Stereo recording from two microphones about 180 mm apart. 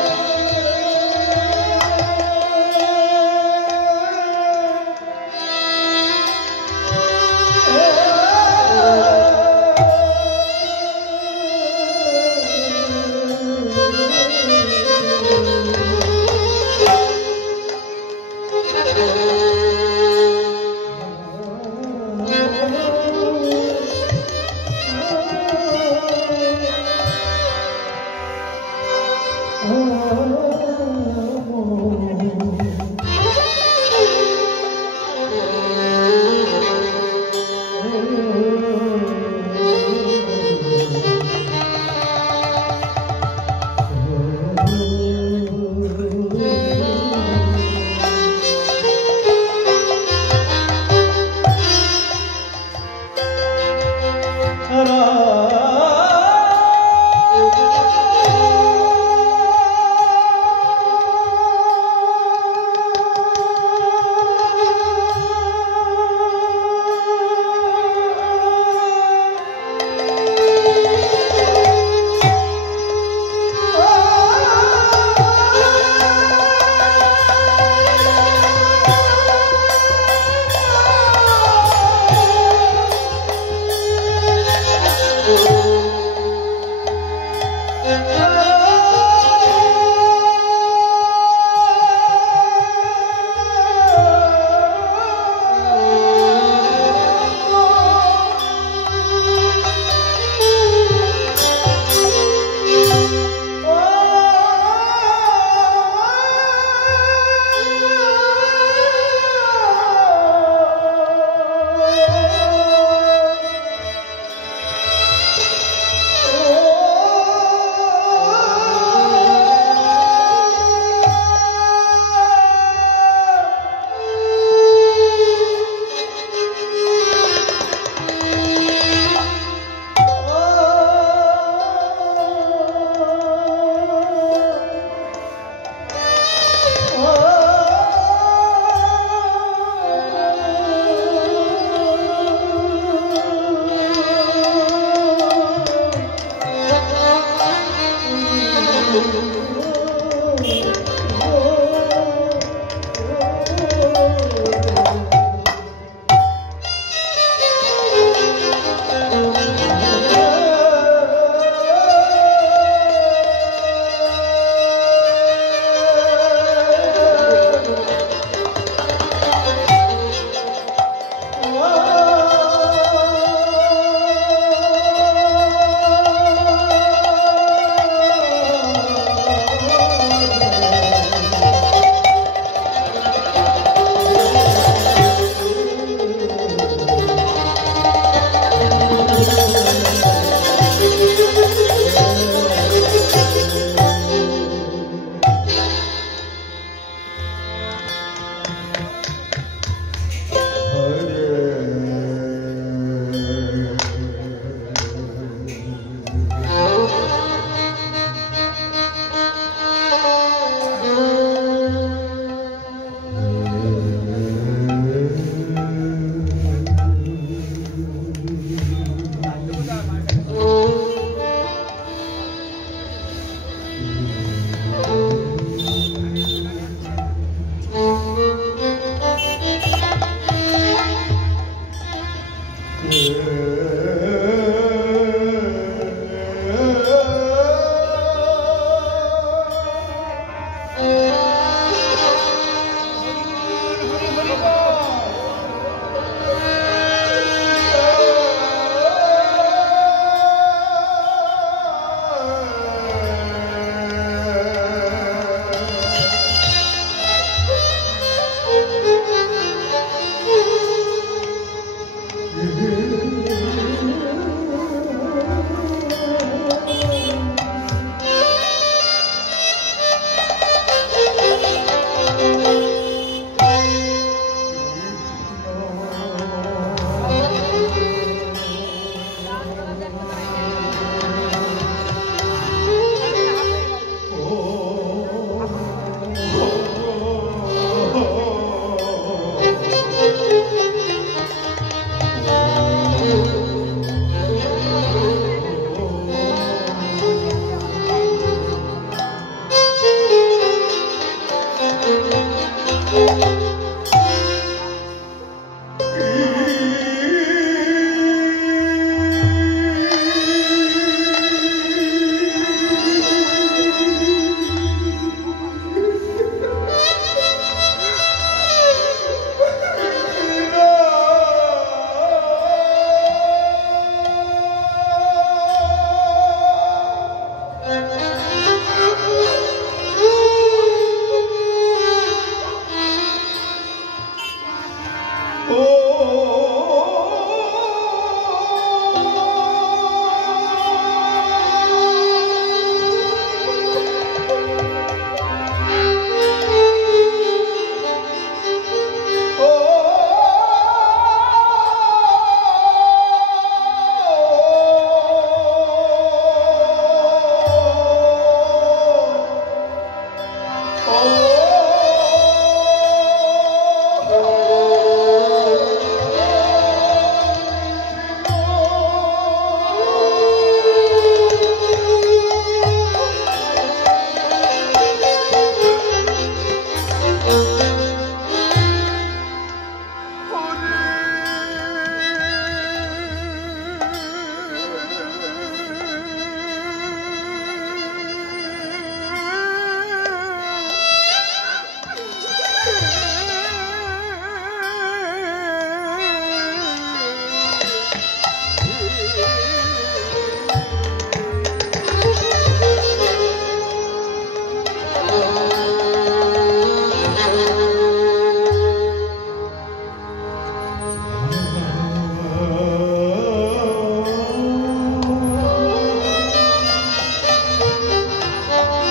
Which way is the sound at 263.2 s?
40° left (ahead or behind).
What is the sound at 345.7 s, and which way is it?
Music, 35° left (ahead or behind).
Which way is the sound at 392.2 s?
35° left (ahead or behind).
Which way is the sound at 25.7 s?
40° left (ahead or behind).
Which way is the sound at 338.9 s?
40° left (ahead or behind).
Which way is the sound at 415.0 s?
40° left (ahead or behind).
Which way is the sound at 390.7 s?
35° left (ahead or behind).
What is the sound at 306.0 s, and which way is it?
Music, 40° left (ahead or behind).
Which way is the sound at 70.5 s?
40° left (ahead or behind).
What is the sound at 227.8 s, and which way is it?
Music, 40° left (ahead or behind).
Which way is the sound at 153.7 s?
40° left (ahead or behind).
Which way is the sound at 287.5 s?
40° left (ahead or behind).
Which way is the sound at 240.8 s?
40° left (ahead or behind).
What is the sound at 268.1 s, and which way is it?
Music, 40° left (ahead or behind).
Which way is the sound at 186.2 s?
40° left (ahead or behind).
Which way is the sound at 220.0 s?
40° left (ahead or behind).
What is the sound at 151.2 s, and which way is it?
Tabla, 40° left (ahead or behind).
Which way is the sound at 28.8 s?
40° left (ahead or behind).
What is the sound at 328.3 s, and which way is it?
Music, 40° left (ahead or behind).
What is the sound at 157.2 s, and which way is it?
Music, 40° left (ahead or behind).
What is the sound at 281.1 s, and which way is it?
Music, 35° left (ahead or behind).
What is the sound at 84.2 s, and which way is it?
Music, 40° left (ahead or behind).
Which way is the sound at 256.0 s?
40° left (ahead or behind).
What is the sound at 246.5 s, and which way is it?
Music, 40° left (ahead or behind).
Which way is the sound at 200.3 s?
40° left (ahead or behind).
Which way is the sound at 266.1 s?
35° left (ahead or behind).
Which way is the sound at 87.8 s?
40° left (ahead or behind).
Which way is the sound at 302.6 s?
40° left (ahead or behind).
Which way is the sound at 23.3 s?
40° left (ahead or behind).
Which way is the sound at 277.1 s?
40° left (ahead or behind).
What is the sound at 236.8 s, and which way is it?
Carnatic music, 40° left (ahead or behind).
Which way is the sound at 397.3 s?
35° left (ahead or behind).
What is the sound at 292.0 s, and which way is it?
Music, 40° left (ahead or behind).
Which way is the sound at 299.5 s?
40° left (ahead or behind).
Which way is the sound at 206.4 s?
40° left (ahead or behind).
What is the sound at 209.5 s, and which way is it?
Music, 40° left (ahead or behind).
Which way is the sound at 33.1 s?
40° left (ahead or behind).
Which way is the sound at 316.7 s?
40° left (ahead or behind).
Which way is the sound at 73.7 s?
40° left (ahead or behind).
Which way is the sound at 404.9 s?
40° left (ahead or behind).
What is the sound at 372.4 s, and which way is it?
Music, 40° left (ahead or behind).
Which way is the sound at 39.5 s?
40° left (ahead or behind).